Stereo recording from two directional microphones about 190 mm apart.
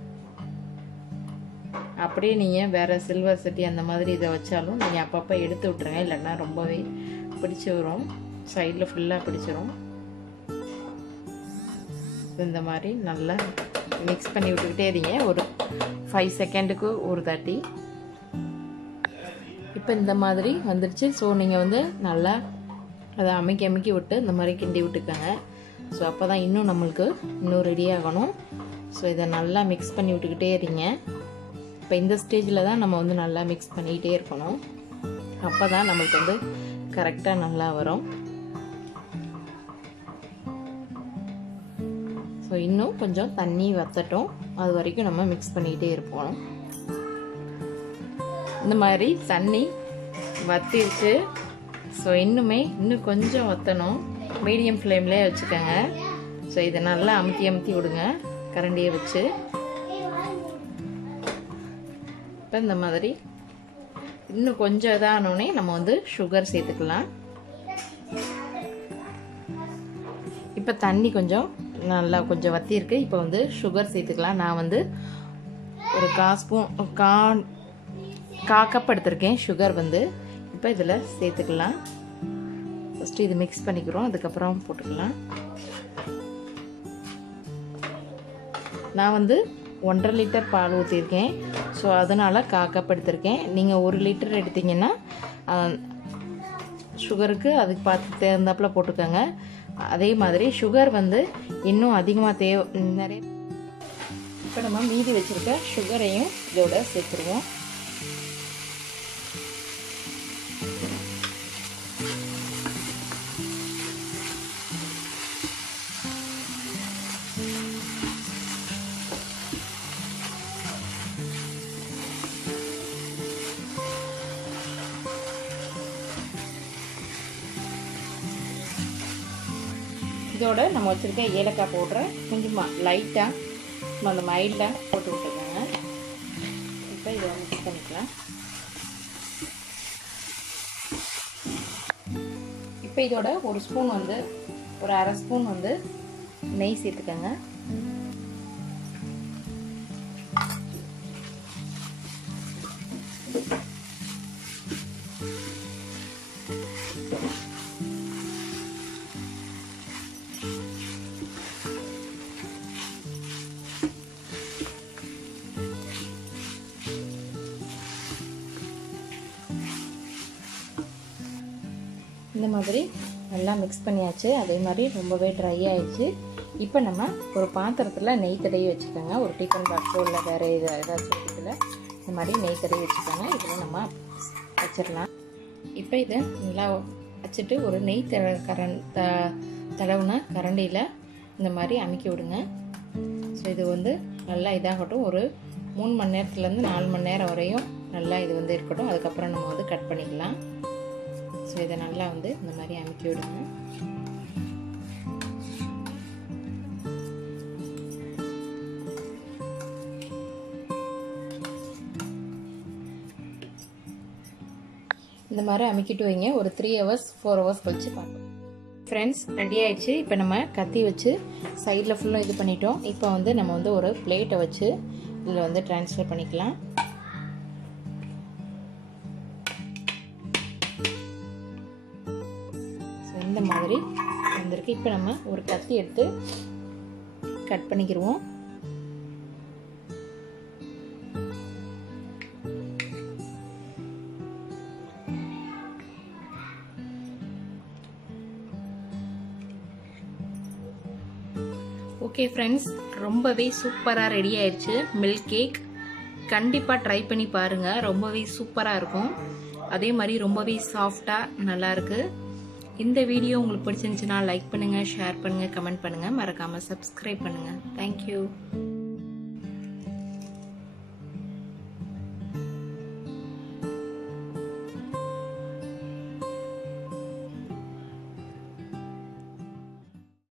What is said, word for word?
அப்படியே நீங்கள் வேறு சில்வர் சட்டி அந்த மாதிரி இதை வச்சாலும் நீங்கள் அப்பப்போ எடுத்து விட்ருங்க, இல்லைன்னா ரொம்பவே பிடிச்சி வரும், சைடில் ஃபுல்லாக பிடிச்சிரும். இந்த மாதிரி நல்லா மிக்ஸ் பண்ணி விட்டுக்கிட்டே இருங்க ஒரு ஃபைவ் செகண்டுக்கு ஒரு தாட்டி. இப்போ இந்த மாதிரி வந்துடுச்சு. ஸோ நீங்கள் வந்து நல்லா அதை அமைக்கி அமைக்கி விட்டு இந்த மாதிரி கிண்டி விட்டுக்கோங்க. ஸோ அப்போ தான் இன்னும் நம்மளுக்கு இன்னும் ரெடி ஆகணும். ஸோ இதை நல்லா மிக்ஸ் பண்ணி விட்டுக்கிட்டே இருங்க. இப்போ இந்த ஸ்டேஜில் தான் நம்ம வந்து நல்லா மிக்ஸ் பண்ணிக்கிட்டே இருக்கணும். அப்போ தான் நம்மளுக்கு வந்து கரெக்டாக நல்லா வரும். ஸோ இன்னும் கொஞ்சம் தண்ணி வற்றட்டும், அது வரைக்கும் நம்ம மிக்ஸ் பண்ணிக்கிட்டே இருப்போம். இந்த மாதிரி தண்ணி வற்றிடுச்சு. ஸோ இன்னுமே இன்னும் கொஞ்சம் வற்றணும். மீடியம் ஃப்ளேம்லேயே வச்சுக்கோங்க. ஸோ இதை நல்லா அமுத்தி அமுத்தி விடுங்க கரண்டியை வச்சு. இப்போ இந்த மாதிரி இன்னும் கொஞ்சம் இதானோடனே நம்ம வந்து சுகர் சேர்த்துக்கலாம். இப்போ தண்ணி கொஞ்சம் நல்லா கொஞ்சம் வற்றி இருக்கு. இப்போ வந்து சுகர் சேர்த்துக்கலாம். நான் வந்து ஒரு கா ஸ்பூன் கா கா கப் எடுத்திருக்கேன் சுகர் வந்து. இப்போ இதில் சேர்த்துக்கலாம். ஃபஸ்ட்டு இது மிக்ஸ் பண்ணிக்கிறோம், அதுக்கப்புறம் போட்டுக்கலாம். நான் வந்து ஒன்றரை லிட்டர் பால் ஊற்றிருக்கேன். ஸோ அதனால் கா கப் எடுத்திருக்கேன். நீங்கள் ஒரு லிட்டர் எடுத்திங்கன்னா சுகருக்கு அதுக்கு பார்த்து தேர்ந்தாப்பில் போட்டுக்கோங்க. அதே மாதிரி சுகர் வந்து இன்னும் அதிகமாக தேவை நிறைய. இப்போ நம்ம மீதி வச்சுருக்க சுகரையும் இதோட சேர்த்துருவோம். இதோட நம்ம வச்சுருக்க ஏலக்காய் பவுடரை கொஞ்சமாக லைட்டாக அந்த மைல்டாக போட்டு விட்டுருக்காங்க. இப்போ இதை மிக்ஸ் பண்ணிக்கலாம். இப்போ இதோட ஒரு ஸ்பூன் வந்து ஒரு அரை ஸ்பூன் வந்து நெய் சேர்த்துக்கோங்க. இந்த மாதிரி நல்லா மிக்ஸ் பண்ணியாச்சு. அதே மாதிரி ரொம்பவே ட்ரை ஆயிடுச்சு. இப்போ நம்ம ஒரு பாத்திரத்தில் நெய் தடவி வச்சுக்கோங்க. ஒரு டிஃபன் பாக்ஸோ இல்லை வேறு இது ஏதாச்சும் இதில் இந்த மாதிரி நெய் தடவி வச்சுக்கோங்க. இதில் நம்ம வச்சிடலாம். இப்போ இதை நல்லா வச்சுட்டு ஒரு நெய் த கரண் த தடவுன கரண்டியில் இந்த மாதிரி அமுக்கி விடுங்க. ஸோ இது வந்து நல்லா இதாகட்டும். ஒரு மூணு மணி நேரத்துலேருந்து நாலு மணி நேரம் வரையும் நல்லா இது வந்து இருக்கட்டும். அதுக்கப்புறம் நம்ம வந்து கட் பண்ணிக்கலாம். ஸோ இதை நல்லா வந்து இந்த மாதிரி அமுக்கி விடுங்க. இந்த மாதிரி அமுக்கிட்டு வைங்க. ஒரு த்ரீ ஹவர்ஸ் ஃபோர் ஹவர்ஸ் கழிச்சு பார்க்கலாம். ஃப்ரெண்ட்ஸ் ரெடி ஆயிடுச்சு. இப்போ நம்ம கத்தி வச்சு சைடில் ஃபுல்லாக இது பண்ணிட்டோம். இப்போ வந்து நம்ம வந்து ஒரு பிளேட்டை வச்சு இதில் வந்து ட்ரான்ஸ்ஃபர் பண்ணிக்கலாம். இந்த மாதிரி வந்திருக்கு. இப்போ நம்ம ஒரு கத்தி எடுத்து கட் பண்ணிக்கிடுவோம். ஓகே ஃப்ரெண்ட்ஸ், ரொம்பவே சூப்பராக ரெடி ஆயிடுச்சு மில்க் கேக். கண்டிப்பாக ட்ரை பண்ணி பாருங்கள். ரொம்பவே சூப்பராக இருக்கும். அதே மாதிரி ரொம்பவே சாஃப்டாக நல்லாயிருக்கு. இந்த வீடியோ உங்களுக்கு பிடிச்சிருந்துச்சுன்னா லைக் பண்ணுங்கள், ஷேர் பண்ணுங்கள், கமெண்ட் பண்ணுங்கள், மறக்காமல் சப்ஸ்கிரைப் பண்ணுங்கள். தேங்க்யூ.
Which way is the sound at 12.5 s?
45° left (ahead or behind).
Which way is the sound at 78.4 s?
10° left (ahead or behind).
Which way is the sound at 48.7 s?
30° left (ahead or behind).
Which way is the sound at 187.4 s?
35° right (ahead or behind).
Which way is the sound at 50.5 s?
45° left (ahead or behind).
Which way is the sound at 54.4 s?
50° left (ahead or behind).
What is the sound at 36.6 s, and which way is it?
Music, 30° left (ahead or behind).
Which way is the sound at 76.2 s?
40° left (ahead or behind).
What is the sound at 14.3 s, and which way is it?
Speech, 45° left (ahead or behind).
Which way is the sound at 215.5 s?
25° right (ahead or behind).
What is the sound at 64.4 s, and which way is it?
A woman's voice, 50° left (ahead or behind).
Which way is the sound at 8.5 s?
45° left (ahead or behind).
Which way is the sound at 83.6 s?
Centre (ahead or behind).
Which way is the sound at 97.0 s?
35° left (ahead or behind).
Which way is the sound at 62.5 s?
50° left (ahead or behind).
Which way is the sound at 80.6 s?
40° left (ahead or behind).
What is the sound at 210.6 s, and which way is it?
Music, centre (ahead or behind).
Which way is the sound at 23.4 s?
35° left (ahead or behind).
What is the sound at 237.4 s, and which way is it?
Speech, 35° right (ahead or behind).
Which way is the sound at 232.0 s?
Centre (ahead or behind).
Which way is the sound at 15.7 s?
10° left (ahead or behind).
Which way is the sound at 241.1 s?
Centre (ahead or behind).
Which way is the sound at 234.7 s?
35° right (ahead or behind).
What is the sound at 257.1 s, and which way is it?
A woman's voice, 10° left (ahead or behind).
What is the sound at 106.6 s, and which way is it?
Speech, 35° right (ahead or behind).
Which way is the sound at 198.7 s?
40° right (ahead or behind).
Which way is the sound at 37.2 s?
30° left (ahead or behind).